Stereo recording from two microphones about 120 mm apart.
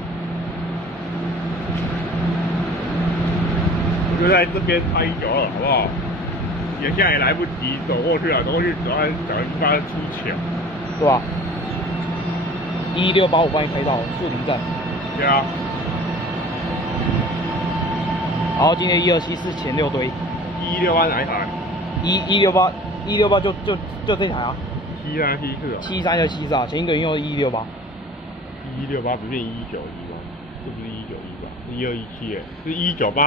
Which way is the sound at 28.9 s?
90° left.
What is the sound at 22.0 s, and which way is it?
A man's voice, 40° left (ahead or behind).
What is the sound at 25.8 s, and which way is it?
A man's voice, 40° left (ahead or behind).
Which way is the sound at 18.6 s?
35° left (ahead or behind).